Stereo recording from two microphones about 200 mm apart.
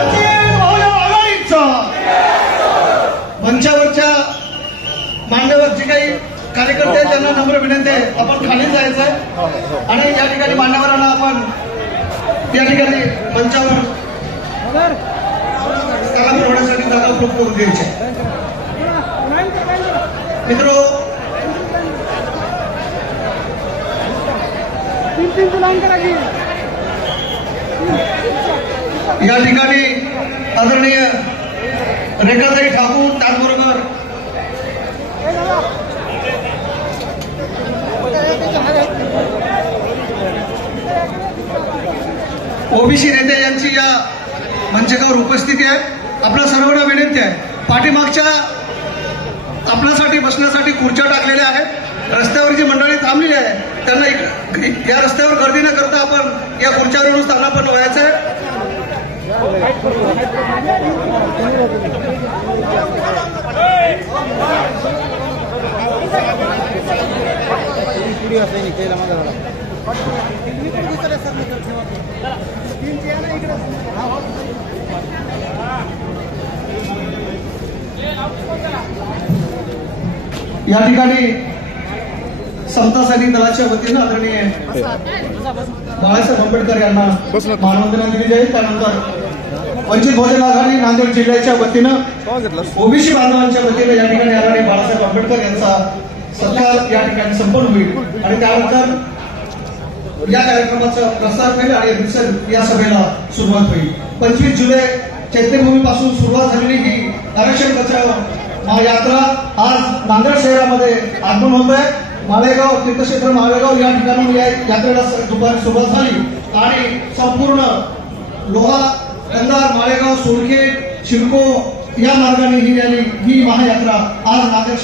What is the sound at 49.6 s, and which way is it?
A man's voice, 65° left (ahead or behind).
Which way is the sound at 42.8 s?
45° left (ahead or behind).